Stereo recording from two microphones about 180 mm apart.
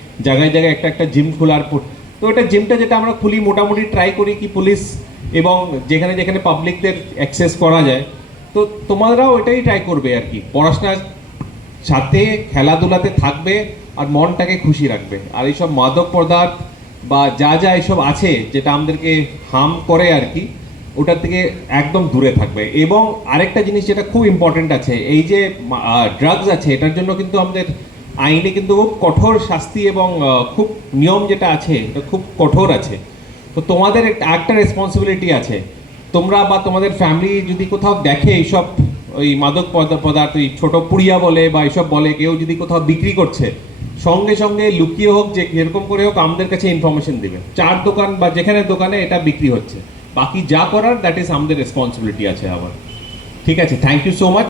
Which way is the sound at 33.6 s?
65° left (ahead or behind).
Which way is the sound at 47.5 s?
75° left (ahead or behind).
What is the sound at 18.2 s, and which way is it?
A man's voice, 65° left (ahead or behind).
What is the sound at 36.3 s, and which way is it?
A man's voice, 70° left (ahead or behind).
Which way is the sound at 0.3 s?
75° left (ahead or behind).